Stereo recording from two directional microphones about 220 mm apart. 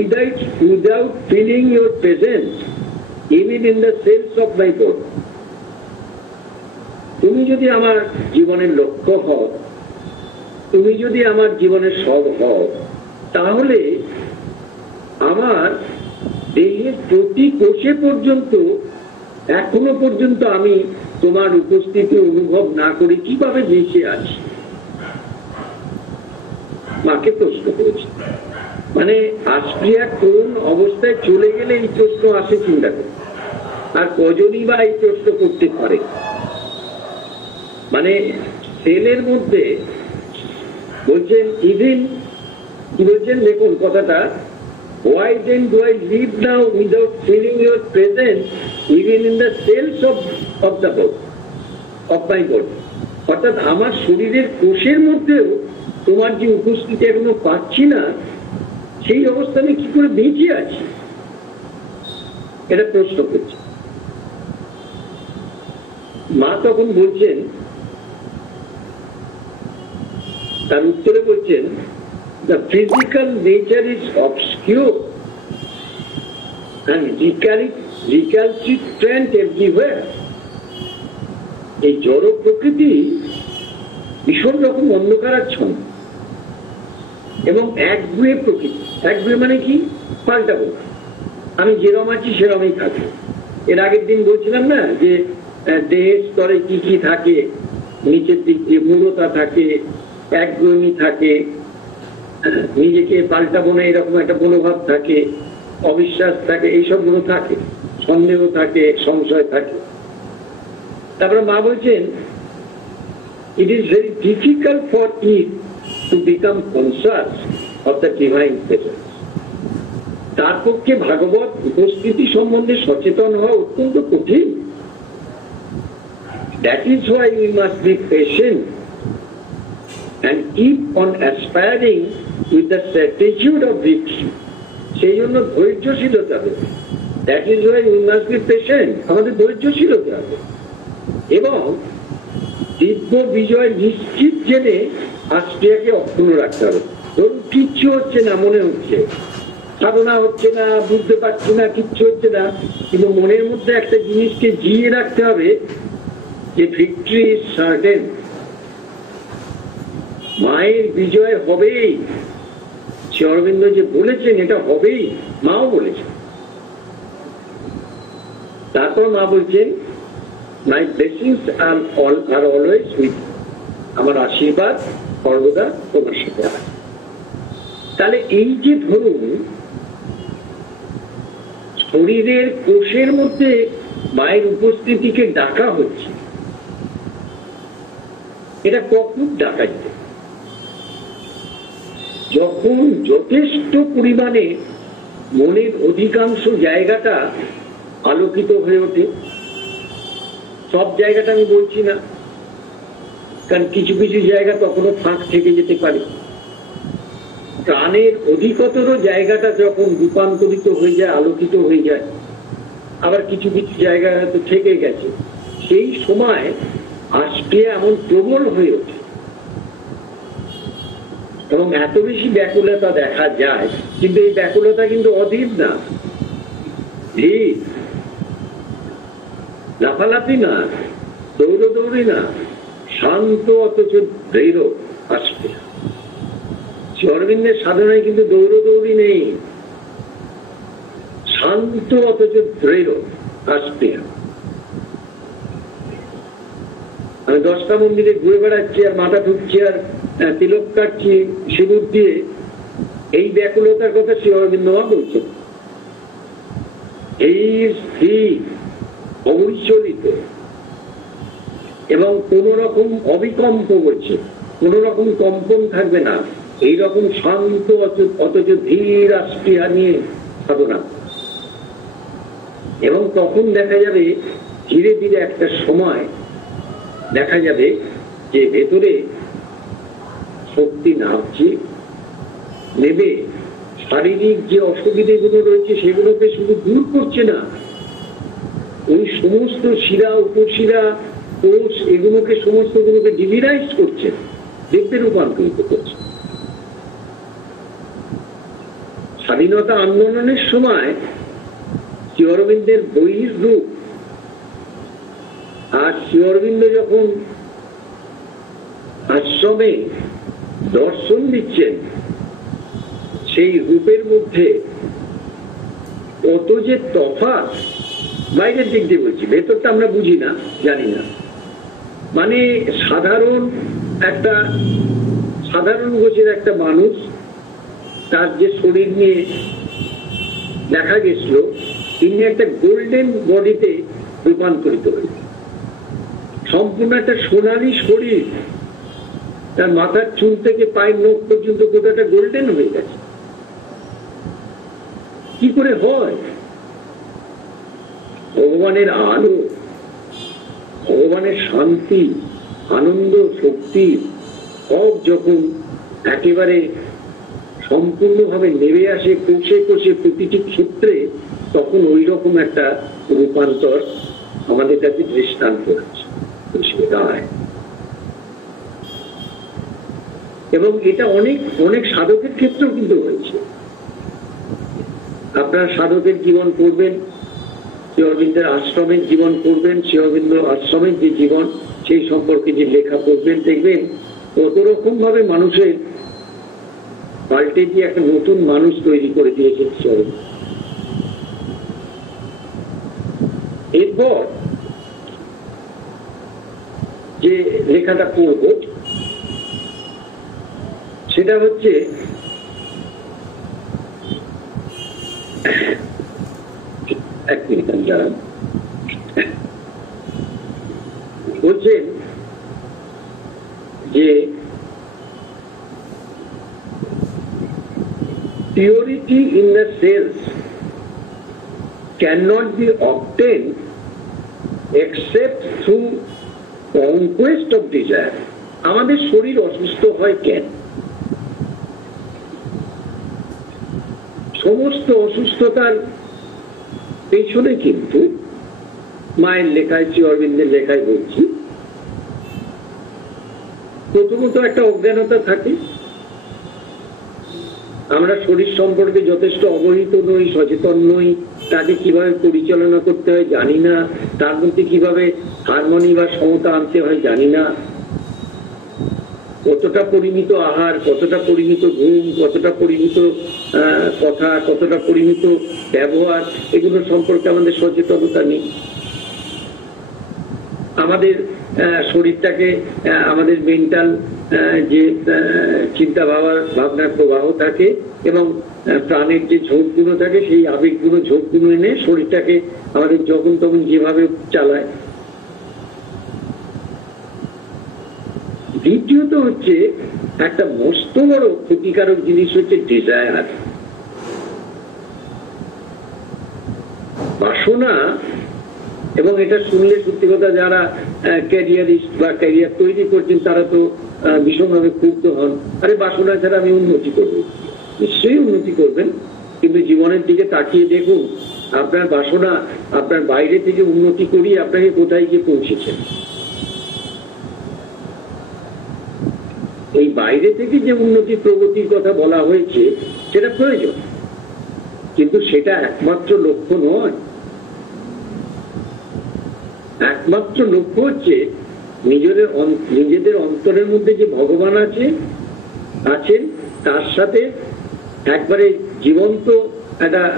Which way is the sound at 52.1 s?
50° right (ahead or behind).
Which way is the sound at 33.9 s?
50° right (ahead or behind).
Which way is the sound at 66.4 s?
50° right (ahead or behind).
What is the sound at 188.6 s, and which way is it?
A man's voice, 50° right (ahead or behind).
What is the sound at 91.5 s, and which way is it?
Speech, 50° right (ahead or behind).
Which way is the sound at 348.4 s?
50° right (ahead or behind).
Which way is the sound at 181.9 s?
50° right (ahead or behind).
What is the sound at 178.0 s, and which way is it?
Speech, 50° right (ahead or behind).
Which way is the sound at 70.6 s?
50° right (ahead or behind).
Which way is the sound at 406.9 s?
50° right (ahead or behind).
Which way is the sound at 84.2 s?
50° right (ahead or behind).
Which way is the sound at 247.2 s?
50° right (ahead or behind).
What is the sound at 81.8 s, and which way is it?
Speech, 50° right (ahead or behind).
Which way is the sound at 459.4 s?
50° right (ahead or behind).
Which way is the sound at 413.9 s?
50° right (ahead or behind).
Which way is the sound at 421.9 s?
50° right (ahead or behind).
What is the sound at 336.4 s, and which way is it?
A man's voice, 50° right (ahead or behind).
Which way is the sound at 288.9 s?
50° right (ahead or behind).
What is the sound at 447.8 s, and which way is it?
A man's voice, 50° right (ahead or behind).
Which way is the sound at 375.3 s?
50° right (ahead or behind).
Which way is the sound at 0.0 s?
50° right (ahead or behind).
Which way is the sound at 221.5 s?
50° right (ahead or behind).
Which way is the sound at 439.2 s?
50° right (ahead or behind).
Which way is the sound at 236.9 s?
50° right (ahead or behind).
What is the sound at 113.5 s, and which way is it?
A man's voice, 50° right (ahead or behind).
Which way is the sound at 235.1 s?
50° right (ahead or behind).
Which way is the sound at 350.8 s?
50° right (ahead or behind).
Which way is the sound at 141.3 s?
50° right (ahead or behind).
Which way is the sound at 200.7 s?
50° right (ahead or behind).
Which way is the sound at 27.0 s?
50° right (ahead or behind).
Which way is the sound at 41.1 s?
50° right (ahead or behind).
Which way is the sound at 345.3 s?
50° right (ahead or behind).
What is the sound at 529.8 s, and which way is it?
A man's voice, 50° right (ahead or behind).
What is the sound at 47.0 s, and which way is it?
A man's voice, 50° right (ahead or behind).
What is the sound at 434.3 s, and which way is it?
A man's voice, 50° right (ahead or behind).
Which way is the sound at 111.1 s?
50° right (ahead or behind).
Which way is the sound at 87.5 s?
50° right (ahead or behind).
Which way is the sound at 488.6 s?
50° right (ahead or behind).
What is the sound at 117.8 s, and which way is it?
Speech, 50° right (ahead or behind).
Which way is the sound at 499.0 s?
50° right (ahead or behind).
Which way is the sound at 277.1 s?
50° right (ahead or behind).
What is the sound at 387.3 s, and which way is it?
A man's voice, 50° right (ahead or behind).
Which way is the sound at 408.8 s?
50° right (ahead or behind).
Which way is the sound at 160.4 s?
50° right (ahead or behind).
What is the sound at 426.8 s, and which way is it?
A man's voice, 50° right (ahead or behind).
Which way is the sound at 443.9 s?
50° right (ahead or behind).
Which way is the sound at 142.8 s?
50° right (ahead or behind).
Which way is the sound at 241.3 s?
50° right (ahead or behind).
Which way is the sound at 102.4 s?
50° right (ahead or behind).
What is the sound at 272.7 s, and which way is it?
A man's voice, 50° right (ahead or behind).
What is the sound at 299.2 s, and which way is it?
A man's voice, 50° right (ahead or behind).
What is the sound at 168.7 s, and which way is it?
Speech, 50° right (ahead or behind).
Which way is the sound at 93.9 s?
50° right (ahead or behind).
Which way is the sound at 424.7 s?
50° right (ahead or behind).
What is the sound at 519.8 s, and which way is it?
A man's voice, 50° right (ahead or behind).